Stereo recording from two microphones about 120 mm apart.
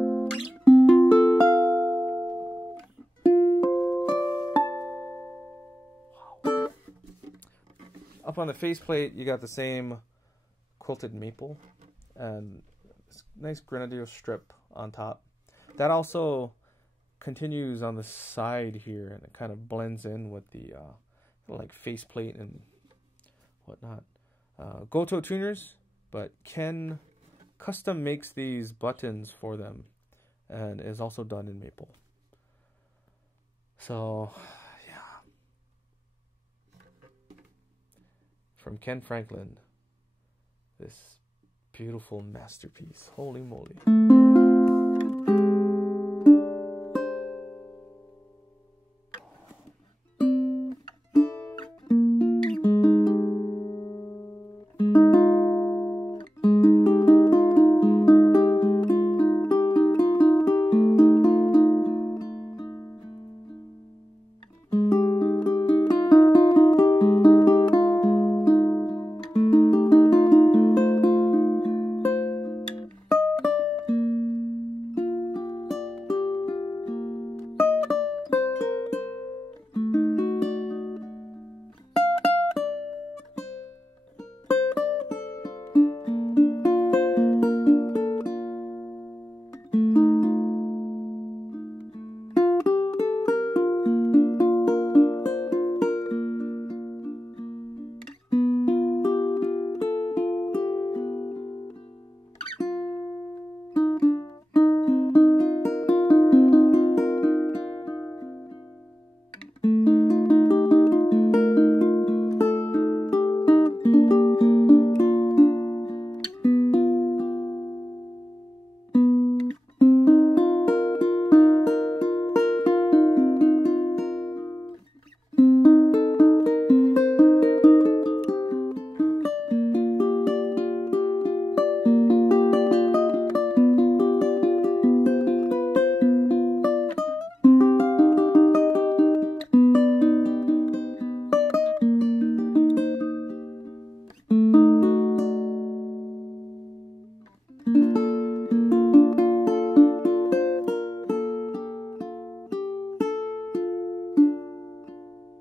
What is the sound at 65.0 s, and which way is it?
Music, 35° left (ahead or behind).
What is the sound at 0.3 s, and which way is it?
Music, 5° right (ahead or behind).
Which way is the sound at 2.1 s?
5° left (ahead or behind).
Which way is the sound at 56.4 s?
35° left (ahead or behind).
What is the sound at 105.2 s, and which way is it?
Music, 30° left (ahead or behind).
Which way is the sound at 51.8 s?
30° left (ahead or behind).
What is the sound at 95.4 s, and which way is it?
Music, 10° left (ahead or behind).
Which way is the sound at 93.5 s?
20° left (ahead or behind).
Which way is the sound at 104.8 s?
15° left (ahead or behind).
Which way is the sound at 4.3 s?
40° left (ahead or behind).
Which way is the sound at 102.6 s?
5° left (ahead or behind).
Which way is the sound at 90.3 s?
20° left (ahead or behind).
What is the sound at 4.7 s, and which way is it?
Music, 25° left (ahead or behind).